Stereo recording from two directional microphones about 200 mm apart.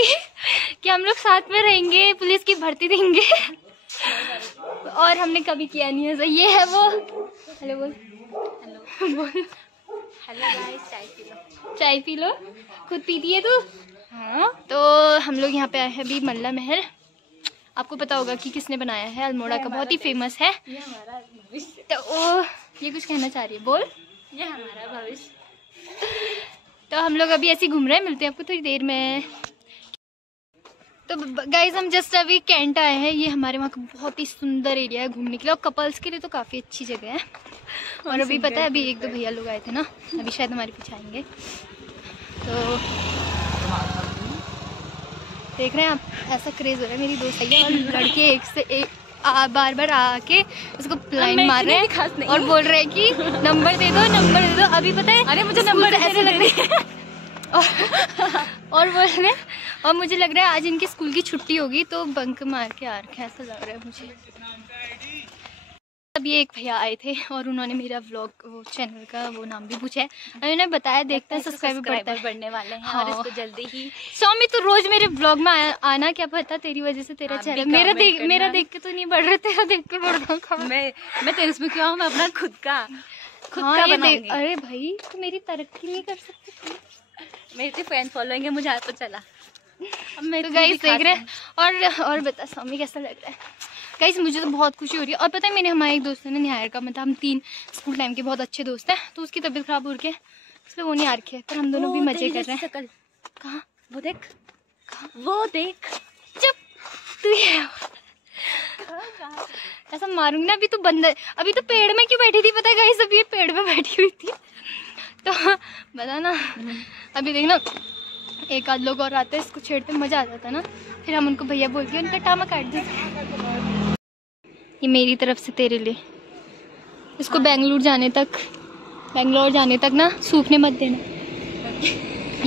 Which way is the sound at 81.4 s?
20° right (ahead or behind).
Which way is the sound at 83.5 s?
10° left (ahead or behind).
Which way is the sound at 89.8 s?
5° left (ahead or behind).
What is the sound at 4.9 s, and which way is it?
A woman's voice, 10° left (ahead or behind).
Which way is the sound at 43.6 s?
5° right (ahead or behind).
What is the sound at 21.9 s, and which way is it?
Speech, 5° left (ahead or behind).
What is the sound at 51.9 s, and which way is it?
Speech, 20° right (ahead or behind).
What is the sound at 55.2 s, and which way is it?
Speech, 15° right (ahead or behind).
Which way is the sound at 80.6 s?
10° right (ahead or behind).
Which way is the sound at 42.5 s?
25° left (ahead or behind).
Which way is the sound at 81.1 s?
10° left (ahead or behind).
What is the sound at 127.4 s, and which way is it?
A woman's voice, 25° right (ahead or behind).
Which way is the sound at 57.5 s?
15° left (ahead or behind).